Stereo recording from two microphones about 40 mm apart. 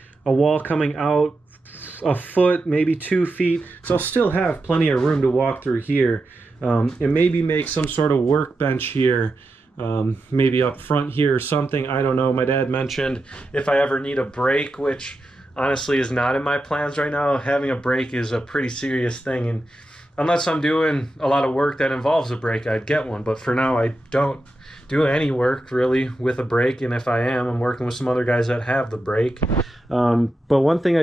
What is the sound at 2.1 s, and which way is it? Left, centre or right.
Speech, left.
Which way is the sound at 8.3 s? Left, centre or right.
Left.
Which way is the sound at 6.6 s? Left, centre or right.
Left.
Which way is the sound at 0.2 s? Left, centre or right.
Centre.